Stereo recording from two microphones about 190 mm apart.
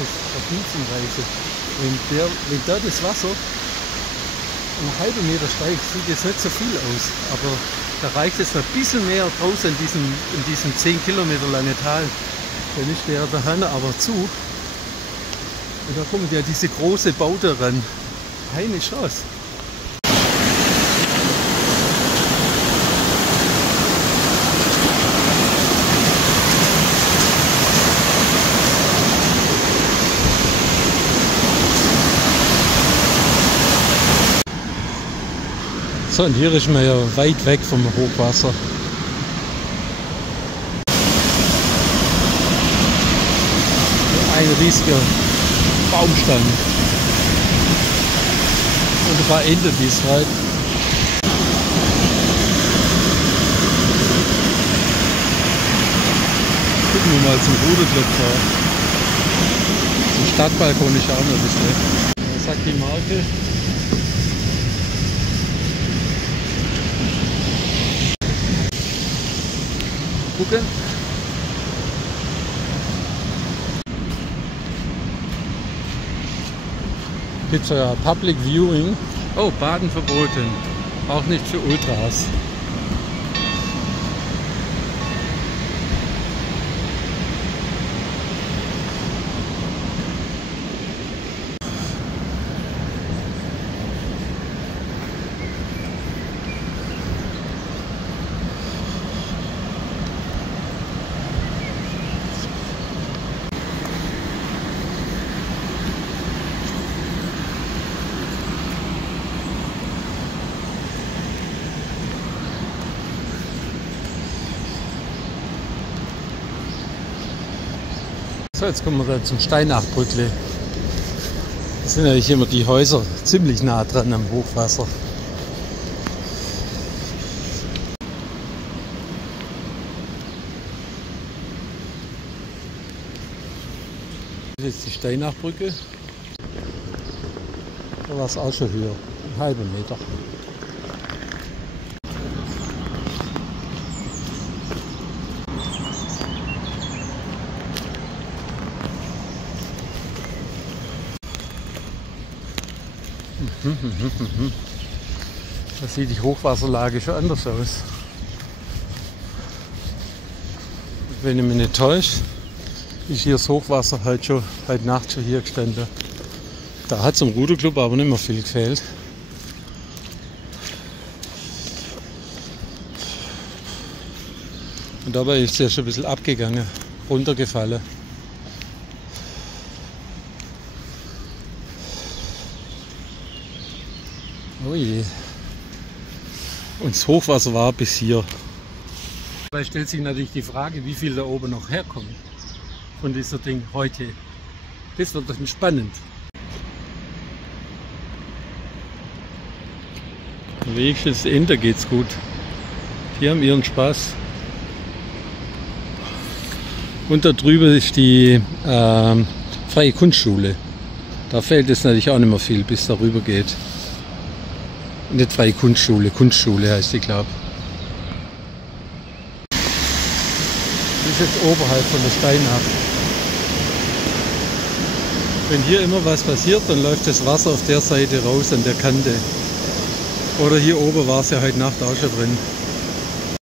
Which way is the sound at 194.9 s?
10° right (ahead or behind).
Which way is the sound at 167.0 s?
20° left (ahead or behind).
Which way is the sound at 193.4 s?
10° right (ahead or behind).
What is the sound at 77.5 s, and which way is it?
Speech, 20° left (ahead or behind).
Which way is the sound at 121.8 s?
25° left (ahead or behind).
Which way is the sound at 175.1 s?
20° left (ahead or behind).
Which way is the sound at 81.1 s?
25° left (ahead or behind).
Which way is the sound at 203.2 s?
5° left (ahead or behind).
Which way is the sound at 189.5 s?
5° right (ahead or behind).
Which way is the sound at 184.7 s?
20° left (ahead or behind).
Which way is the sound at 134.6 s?
10° left (ahead or behind).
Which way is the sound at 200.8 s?
5° left (ahead or behind).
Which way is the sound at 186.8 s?
15° left (ahead or behind).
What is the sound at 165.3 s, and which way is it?
Speech, 15° left (ahead or behind).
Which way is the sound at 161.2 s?
15° left (ahead or behind).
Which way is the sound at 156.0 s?
15° left (ahead or behind).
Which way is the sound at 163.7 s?
30° left (ahead or behind).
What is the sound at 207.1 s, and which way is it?
Speech, 10° left (ahead or behind).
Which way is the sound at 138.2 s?
15° left (ahead or behind).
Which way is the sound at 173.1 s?
15° left (ahead or behind).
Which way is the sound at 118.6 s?
20° left (ahead or behind).